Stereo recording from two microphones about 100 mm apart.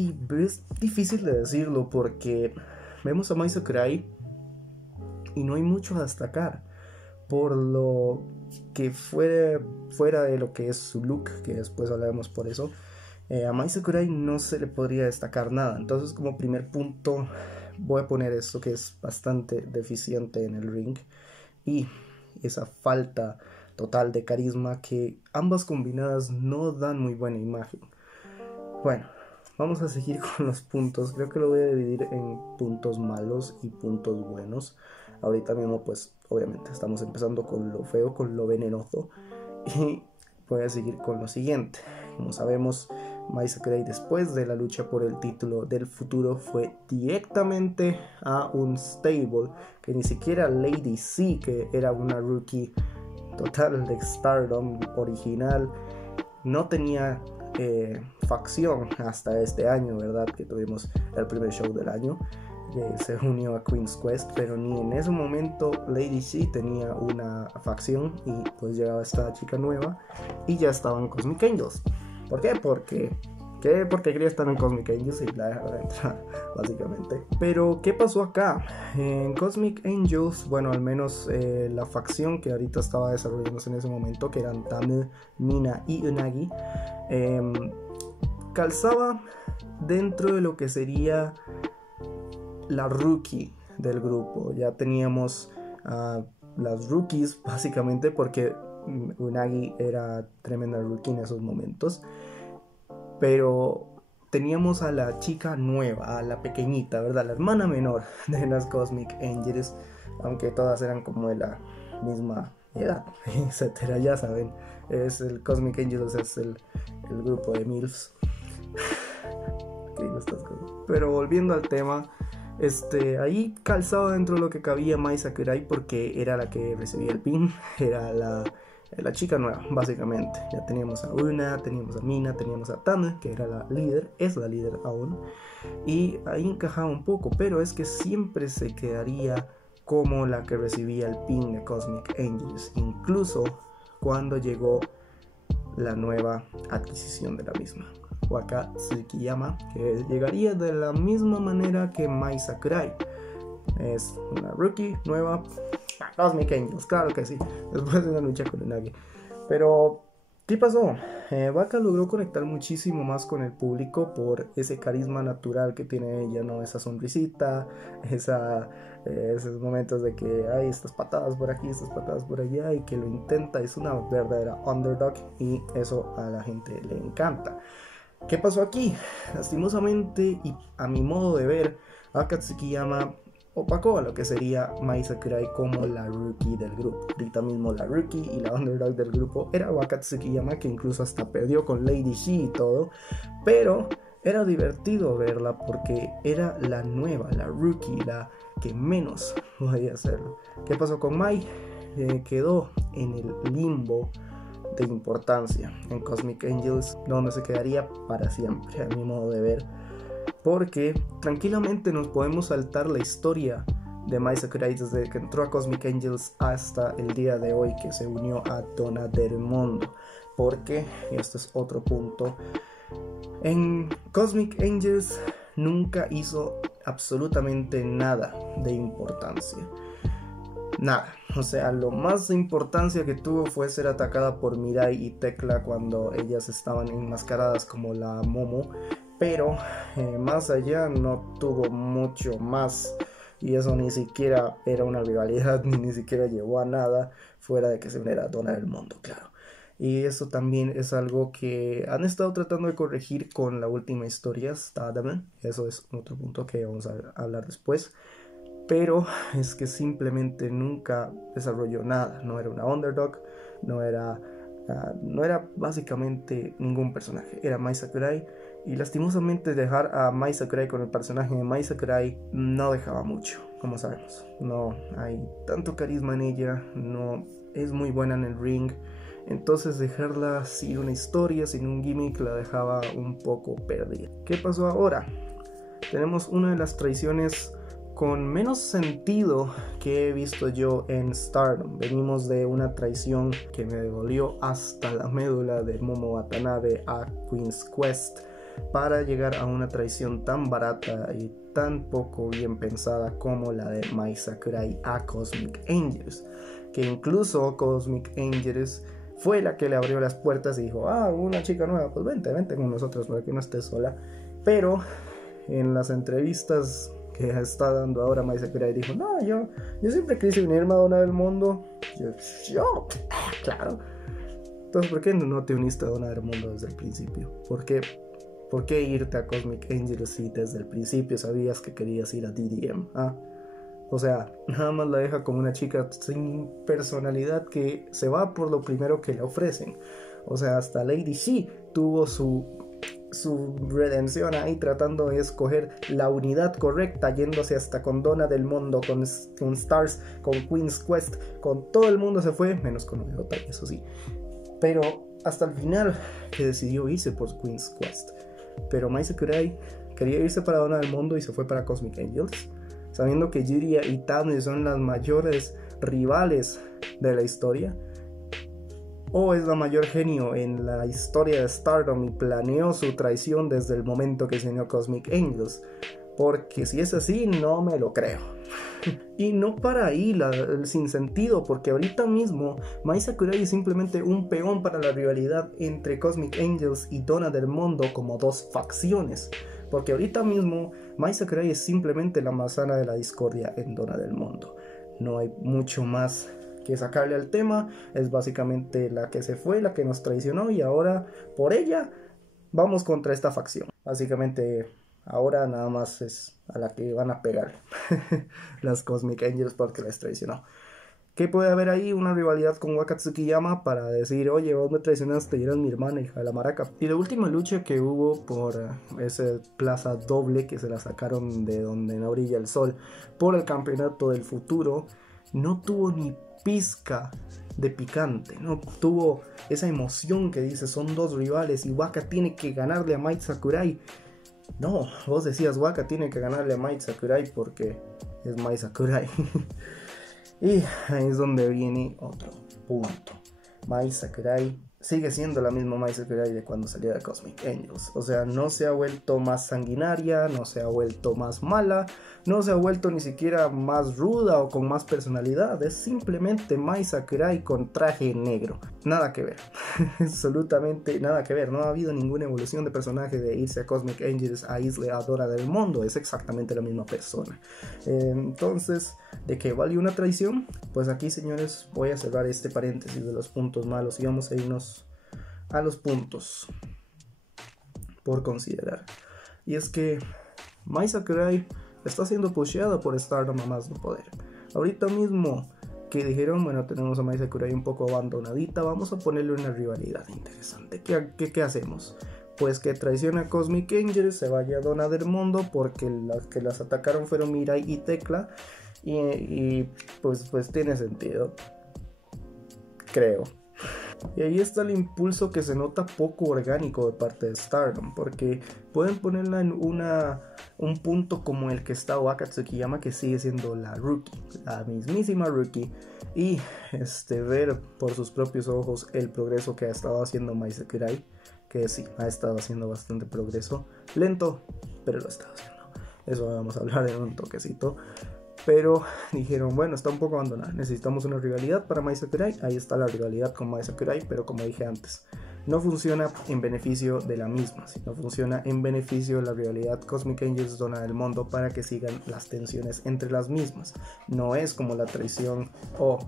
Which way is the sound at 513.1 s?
20° left (ahead or behind).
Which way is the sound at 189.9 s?
Centre (ahead or behind).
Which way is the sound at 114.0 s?
15° left (ahead or behind).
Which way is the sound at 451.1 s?
5° left (ahead or behind).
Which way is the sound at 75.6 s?
Centre (ahead or behind).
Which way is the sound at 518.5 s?
25° left (ahead or behind).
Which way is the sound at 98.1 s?
20° left (ahead or behind).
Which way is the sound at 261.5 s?
15° left (ahead or behind).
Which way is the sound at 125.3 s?
10° left (ahead or behind).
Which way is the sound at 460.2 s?
Centre (ahead or behind).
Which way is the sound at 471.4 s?
Centre (ahead or behind).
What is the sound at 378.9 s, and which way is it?
Speech, centre (ahead or behind).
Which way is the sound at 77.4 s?
20° left (ahead or behind).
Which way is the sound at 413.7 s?
10° left (ahead or behind).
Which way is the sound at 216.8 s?
Centre (ahead or behind).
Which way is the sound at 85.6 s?
20° left (ahead or behind).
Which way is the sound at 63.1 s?
15° left (ahead or behind).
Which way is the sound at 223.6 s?
Centre (ahead or behind).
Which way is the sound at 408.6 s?
Centre (ahead or behind).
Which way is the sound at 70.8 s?
20° left (ahead or behind).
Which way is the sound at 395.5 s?
15° left (ahead or behind).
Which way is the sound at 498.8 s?
Centre (ahead or behind).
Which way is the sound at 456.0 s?
15° left (ahead or behind).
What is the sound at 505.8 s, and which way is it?
Speech, centre (ahead or behind).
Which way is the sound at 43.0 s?
15° left (ahead or behind).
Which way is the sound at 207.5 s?
Centre (ahead or behind).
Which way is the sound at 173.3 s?
15° left (ahead or behind).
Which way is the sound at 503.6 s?
10° left (ahead or behind).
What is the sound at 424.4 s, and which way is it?
Speech, 5° right (ahead or behind).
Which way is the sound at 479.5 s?
15° left (ahead or behind).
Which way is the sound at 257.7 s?
10° left (ahead or behind).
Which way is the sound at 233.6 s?
20° left (ahead or behind).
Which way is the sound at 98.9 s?
10° left (ahead or behind).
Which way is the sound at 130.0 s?
Centre (ahead or behind).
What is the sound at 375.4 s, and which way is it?
Speech, centre (ahead or behind).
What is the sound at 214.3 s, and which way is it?
Speech, 5° left (ahead or behind).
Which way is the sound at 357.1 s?
15° left (ahead or behind).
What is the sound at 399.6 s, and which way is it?
Speech, 20° left (ahead or behind).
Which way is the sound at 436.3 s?
Centre (ahead or behind).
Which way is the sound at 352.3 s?
10° left (ahead or behind).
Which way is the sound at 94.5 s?
10° left (ahead or behind).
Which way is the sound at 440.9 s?
Centre (ahead or behind).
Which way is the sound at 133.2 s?
20° left (ahead or behind).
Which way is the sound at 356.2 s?
Centre (ahead or behind).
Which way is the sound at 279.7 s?
15° left (ahead or behind).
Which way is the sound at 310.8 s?
15° left (ahead or behind).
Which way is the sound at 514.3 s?
Centre (ahead or behind).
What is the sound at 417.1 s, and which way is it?
Speech, 15° left (ahead or behind).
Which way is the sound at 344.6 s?
10° left (ahead or behind).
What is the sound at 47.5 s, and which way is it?
Speech, 20° left (ahead or behind).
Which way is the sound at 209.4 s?
5° left (ahead or behind).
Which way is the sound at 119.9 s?
Centre (ahead or behind).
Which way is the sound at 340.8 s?
15° left (ahead or behind).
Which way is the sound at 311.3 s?
5° left (ahead or behind).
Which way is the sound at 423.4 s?
10° left (ahead or behind).